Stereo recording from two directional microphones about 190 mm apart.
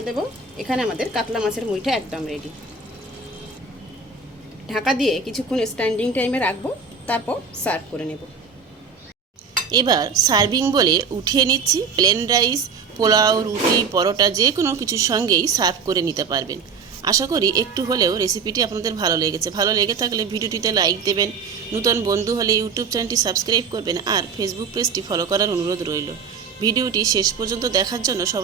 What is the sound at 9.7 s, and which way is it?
A woman's voice, 20° right (ahead or behind).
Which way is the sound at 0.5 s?
Centre (ahead or behind).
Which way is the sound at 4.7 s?
Centre (ahead or behind).